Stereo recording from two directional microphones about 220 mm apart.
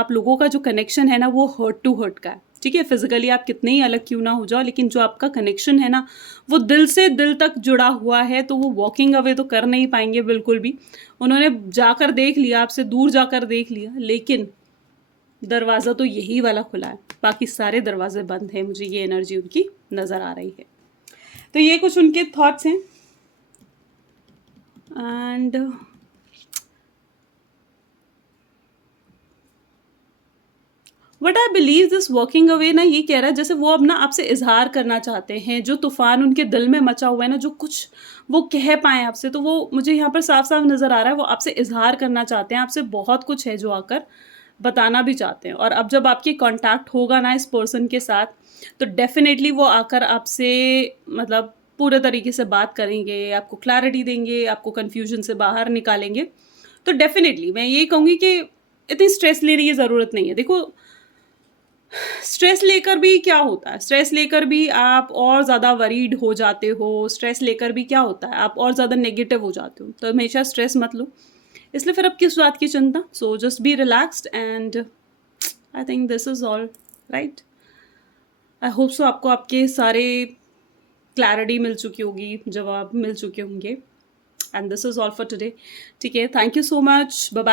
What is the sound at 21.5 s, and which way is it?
Speech, 40° right (ahead or behind).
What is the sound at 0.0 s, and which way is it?
Speech, 45° right (ahead or behind).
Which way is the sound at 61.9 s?
45° right (ahead or behind).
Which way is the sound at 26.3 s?
50° right (ahead or behind).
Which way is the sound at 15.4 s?
45° right (ahead or behind).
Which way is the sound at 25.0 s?
45° right (ahead or behind).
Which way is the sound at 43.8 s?
45° right (ahead or behind).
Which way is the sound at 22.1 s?
40° right (ahead or behind).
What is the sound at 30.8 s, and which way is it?
Speech, 45° right (ahead or behind).